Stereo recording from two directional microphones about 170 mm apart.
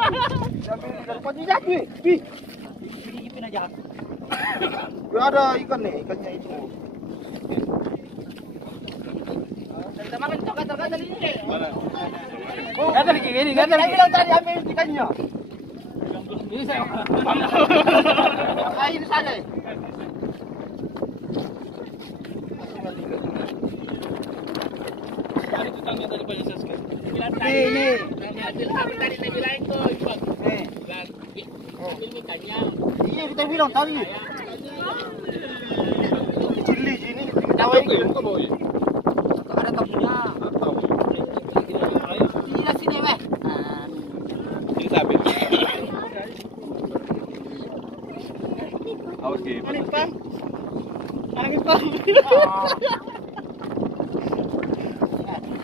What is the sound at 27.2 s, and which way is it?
Boat, 45° left (ahead or behind).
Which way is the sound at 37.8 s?
25° left (ahead or behind).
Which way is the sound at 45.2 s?
40° right (ahead or behind).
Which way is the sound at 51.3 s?
35° right (ahead or behind).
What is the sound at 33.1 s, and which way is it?
Speech, 20° right (ahead or behind).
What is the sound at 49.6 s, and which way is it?
Boat, 50° right (ahead or behind).